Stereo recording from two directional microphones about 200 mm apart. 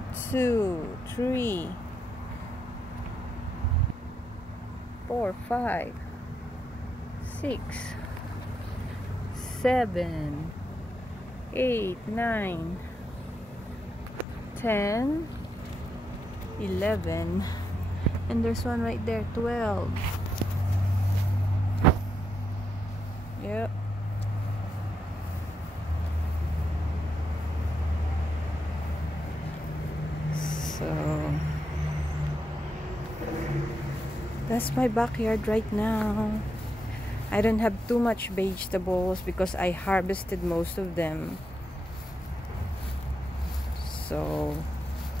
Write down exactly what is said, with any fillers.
two, three, four, five, six, seven, eight, nine, ten, eleven, and there's one right there, twelve. Yep. So that's my backyard right now. I don't have too much vegetables because I harvested most of them. So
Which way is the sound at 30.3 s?
20° left (ahead or behind).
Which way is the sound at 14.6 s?
15° left (ahead or behind).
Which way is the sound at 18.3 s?
Centre (ahead or behind).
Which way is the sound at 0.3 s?
10° left (ahead or behind).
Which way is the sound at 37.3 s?
10° left (ahead or behind).